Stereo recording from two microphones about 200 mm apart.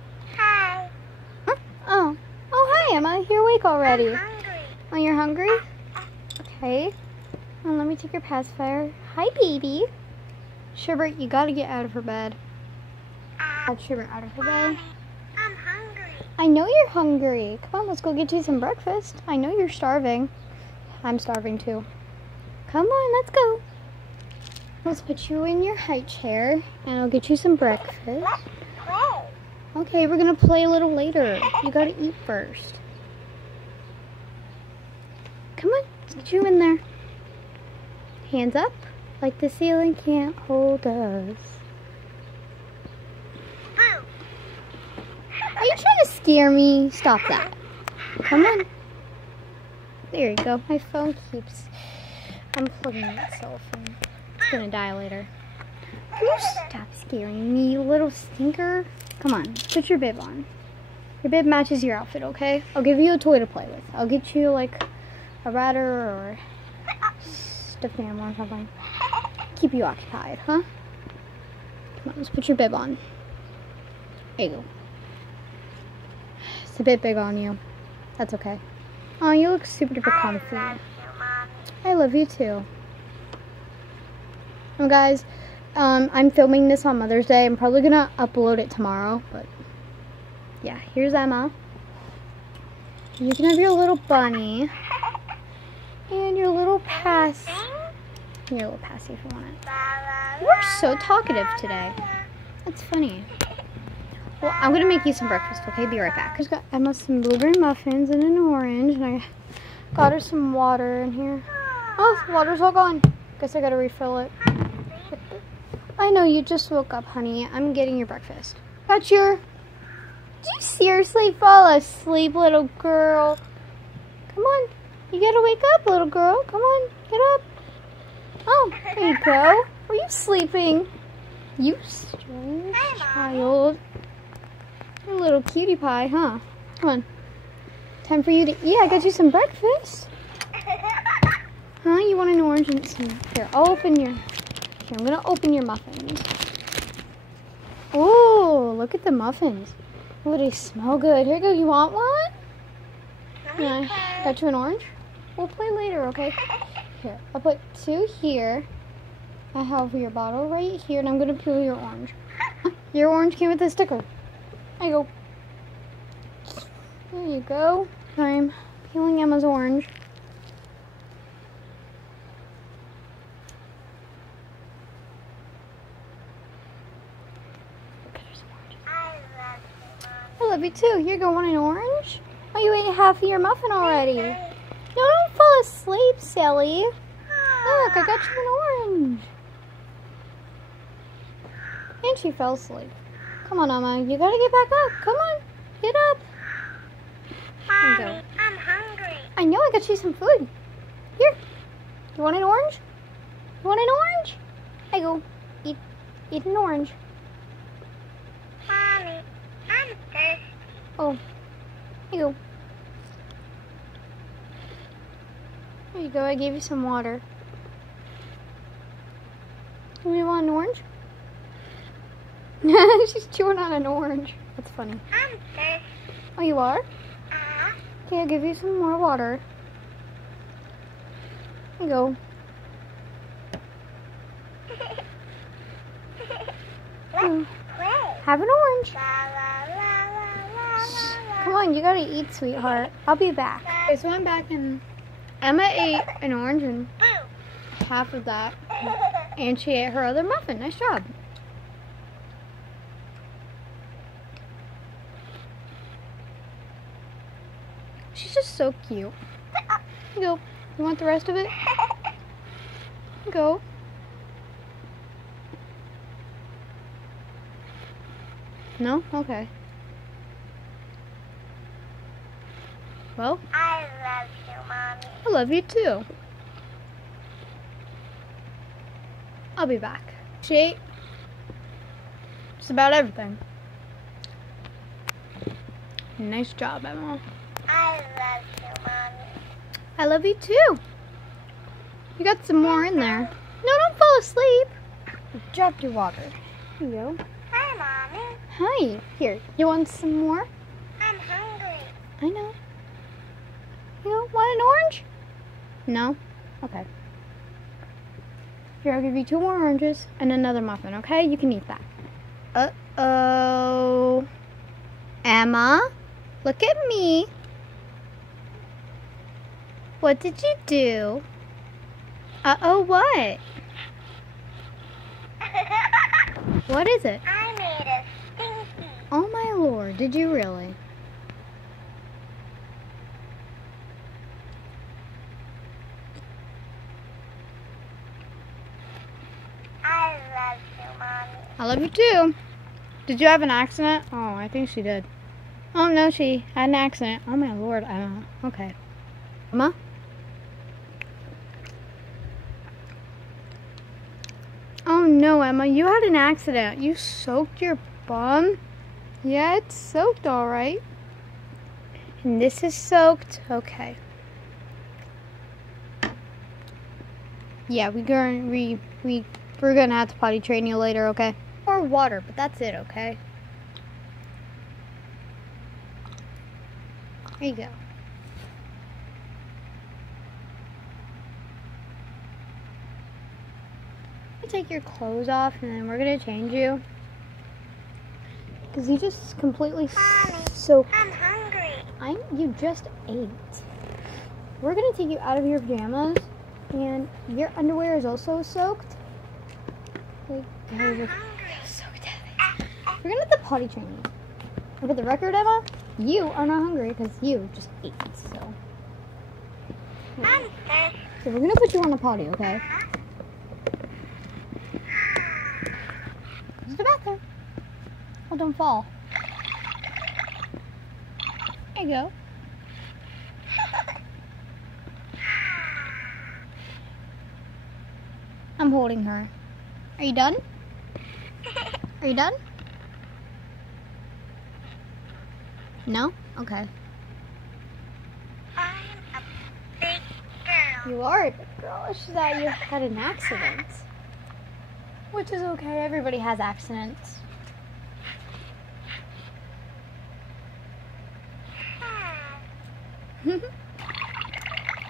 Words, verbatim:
Hi. Huh? Oh. Oh, hi, Emma. You're awake already. I'm hungry. Oh, you're hungry? Okay. Well, let me take your pacifier. Hi, baby. Sherbert, you gotta get out of her bed. Uh, Sherbert out of her bed. I'm hungry. I know you're hungry. Come on, let's go get you some breakfast. I know you're starving. I'm starving too. Come on, let's go. Let's put you in your high chair and I'll get you some breakfast. Let's play. Okay, we're gonna play a little later. You gotta eat first. Come on, let's get you in there. Hands up, like the ceiling can't hold us. Boo. Are you trying to scare me? Stop that. Come on. There you go. My phone keeps unplugging itself and it's gonna die later. Can you stop scaring me, you little stinker? Come on, put your bib on. Your bib matches your outfit, okay? I'll give you a toy to play with. I'll get you like a ratter or stuffed animal or something. Keep you occupied, huh? Come on, let's put your bib on. There you go. It's a bit big on you. That's okay. Oh, you look super duper comfy. I love you, Mom. I love you too. Well, guys, um, I'm filming this on Mother's Day. I'm probably gonna upload it tomorrow, but yeah, here's Emma. You can have your little bunny. And your little pass. Your little passy if you want it. You are so talkative today. That's funny. Well, I'm going to make you some breakfast, okay? Be right back. I just got Emma some blueberry muffins and an orange. And I got her some water in here. Oh, the water's all gone. Guess I got to refill it. I know you just woke up, honey. I'm getting your breakfast. Got your... Did you seriously fall asleep, little girl? Come on. You gotta wake up, little girl. Come on, get up. Oh, there you go. Were you sleeping? You strange child. You're a little cutie pie, huh? Come on. Time for you to eat. I got you some breakfast. Huh? You want an orange and some... Here, I'll open your... Here, I'm gonna open your muffins. Oh, look at the muffins. Oh, they smell good. Here you go. You want one? Yeah, got you an orange? We'll play later, okay? Here, I'll put two here. I have your bottle right here, and I'm going to peel your orange. Your orange came with a sticker. There you go. There you go. I'm peeling Emma's orange. I love you too. You're going to want an orange? Oh, you ate half of your muffin already. No, don't fall asleep, silly. Look, I got you an orange. And she fell asleep. Come on, Emma. You gotta get back up. Come on. Get up. Mommy, I'm hungry. I know. I got you some food. Here. You want an orange? You want an orange? There you go. Eat, eat an orange. Mommy, I'm thirsty. Oh. There you go. There you go, I gave you some water. Do you want an orange? She's chewing on an orange. That's funny. I'm thirsty. Oh, you are? Uh-huh. Okay, I'll give you some more water. There you go. Hmm. Have an orange. Come on, you gotta eat, sweetheart. I'll be back. Okay, so I'm back and Emma ate an orange and half of that. And she ate her other muffin. Nice job. She's just so cute. Go. You want the rest of it? Go. No? Okay. Well, I love you, Mommy. I love you too. I'll be back. She ate just about everything. Nice job, Emma. I love you, Mommy. I love you too. You got some more in there. No, don't fall asleep. You dropped your water. Here you go. Hi, Mommy. Hi. Here, you want some more? I'm hungry. I know. You don't want an orange? No? Okay. Here, I'll give you two more oranges and another muffin, okay? You can eat that. Uh-oh. Emma, look at me. What did you do? Uh-oh, what? What is it? I made a stinky. Oh, my Lord. Did you really? I love you, Mommy. I love you too. Did you have an accident? Oh, I think she did. Oh, no, she had an accident. Oh, my Lord. I don't know. Okay. Emma? Oh, no, Emma. You had an accident. You soaked your bum? Yeah, it's soaked, all right. And this is soaked. Okay. Yeah, we're going we we we're gonna have to potty train you later, okay? Or water, but that's it, okay? There you go. Take your clothes off and then we're gonna change you because you just completely Mommy, so I'm hungry. I'm you just ate. We're gonna take you out of your pajamas and your underwear is also soaked. Like, guys, I'm so heavy. We're gonna have to potty train you. And for the record, Emma, you are not hungry because you just ate. So, yeah. I'm thirsty. So we're gonna put you on a potty, okay? The bathroom. Oh, don't fall. There you go. I'm holding her. Are you done? Are you done? No? Okay. I'm a big girl. You are a big girl. It's just that you had an accident. Which is okay, everybody has accidents.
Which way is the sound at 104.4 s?
5° right (ahead or behind).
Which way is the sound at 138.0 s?
20° right (ahead or behind).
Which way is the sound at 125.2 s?
20° right (ahead or behind).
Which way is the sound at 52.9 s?
55° right (ahead or behind).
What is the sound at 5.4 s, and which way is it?
Babbling, 15° right (ahead or behind).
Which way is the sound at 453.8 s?
5° right (ahead or behind).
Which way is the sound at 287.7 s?
25° right (ahead or behind).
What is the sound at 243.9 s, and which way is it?
A child's voice, 35° left (ahead or behind).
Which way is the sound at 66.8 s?
15° right (ahead or behind).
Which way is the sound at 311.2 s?
10° right (ahead or behind).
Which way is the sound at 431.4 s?
5° right (ahead or behind).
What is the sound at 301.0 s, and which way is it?
Vehicle, 35° right (ahead or behind).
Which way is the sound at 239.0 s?
30° right (ahead or behind).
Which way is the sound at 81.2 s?
10° right (ahead or behind).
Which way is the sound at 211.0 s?
Centre (ahead or behind).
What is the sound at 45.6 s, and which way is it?
Speech, 20° right (ahead or behind).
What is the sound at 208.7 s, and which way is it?
Meow, 10° right (ahead or behind).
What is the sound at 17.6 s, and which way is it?
Speech, 15° right (ahead or behind).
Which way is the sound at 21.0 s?
10° right (ahead or behind).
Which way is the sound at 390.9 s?
35° right (ahead or behind).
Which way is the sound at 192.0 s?
10° right (ahead or behind).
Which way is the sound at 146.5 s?
55° right (ahead or behind).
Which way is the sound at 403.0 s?
10° left (ahead or behind).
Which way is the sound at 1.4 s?
10° right (ahead or behind).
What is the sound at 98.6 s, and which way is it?
Speech, 15° right (ahead or behind).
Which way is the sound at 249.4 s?
5° left (ahead or behind).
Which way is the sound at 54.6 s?
5° left (ahead or behind).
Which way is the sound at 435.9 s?
20° right (ahead or behind).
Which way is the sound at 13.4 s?
5° right (ahead or behind).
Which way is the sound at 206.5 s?
5° right (ahead or behind).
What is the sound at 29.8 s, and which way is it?
Speech, 15° right (ahead or behind).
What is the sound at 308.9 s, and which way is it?
Speech, 5° left (ahead or behind).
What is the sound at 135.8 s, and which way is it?
Speech, 5° right (ahead or behind).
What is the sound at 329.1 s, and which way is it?
A woman's voice, 5° left (ahead or behind).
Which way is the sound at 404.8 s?
5° left (ahead or behind).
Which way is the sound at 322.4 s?
5° left (ahead or behind).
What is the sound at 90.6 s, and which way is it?
A woman's voice, 10° right (ahead or behind).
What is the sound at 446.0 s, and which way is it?
Speech, 5° right (ahead or behind).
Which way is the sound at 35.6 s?
5° right (ahead or behind).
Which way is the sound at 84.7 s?
15° right (ahead or behind).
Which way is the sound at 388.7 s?
10° left (ahead or behind).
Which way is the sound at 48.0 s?
Centre (ahead or behind).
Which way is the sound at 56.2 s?
5° right (ahead or behind).